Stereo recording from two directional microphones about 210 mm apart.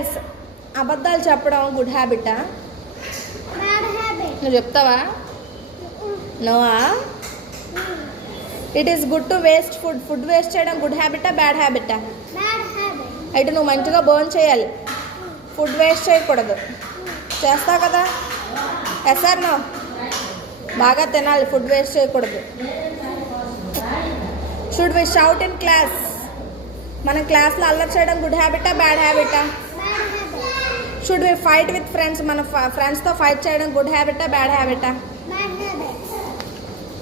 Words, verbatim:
అబద్ధాలు చెప్పడం గుడ్ హ్యాబిటా? నువ్వు చెప్తావా? Noah? It is good to waste food. Food waste చేయడం గుడ్ హ్యాబిటా బ్యాడ్ హ్యాబిటా? అయితే నువ్వు మంచిగా బర్న్ చేయాలి, ఫుడ్ వేస్ట్ చేయకూడదు. చేస్తావు కదా? Yes are no? బాగా తినాలి, ఫుడ్ వేస్ట్ చేయకూడదు. Should we shout in class? మనం క్లాస్లో అల్లరి చేయడం good హ్యాబిటా bad హ్యాబిటా? Should we fight with friends? మన ఫ్రెండ్స్తో ఫైట్ చేయడం గుడ్ హ్యాబిటా బ్యాడ్ హ్యాబిటా?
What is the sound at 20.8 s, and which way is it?
A woman's voice, 45° left (ahead or behind).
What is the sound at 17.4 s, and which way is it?
A woman's voice, 40° left (ahead or behind).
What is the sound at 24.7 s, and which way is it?
A woman's voice, 45° left (ahead or behind).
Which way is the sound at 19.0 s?
40° left (ahead or behind).